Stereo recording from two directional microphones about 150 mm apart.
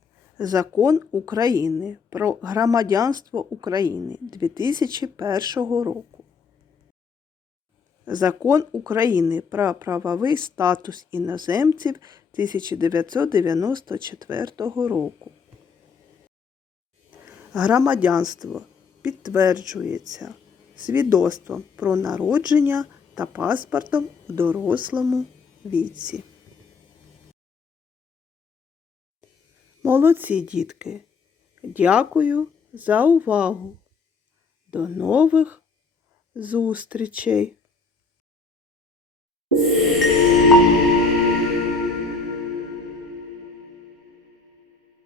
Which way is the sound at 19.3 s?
15° right (ahead or behind).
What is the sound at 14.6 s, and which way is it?
Speech, 15° right (ahead or behind).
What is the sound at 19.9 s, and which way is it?
Speech, 25° right (ahead or behind).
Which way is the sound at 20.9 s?
10° right (ahead or behind).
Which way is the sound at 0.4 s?
20° right (ahead or behind).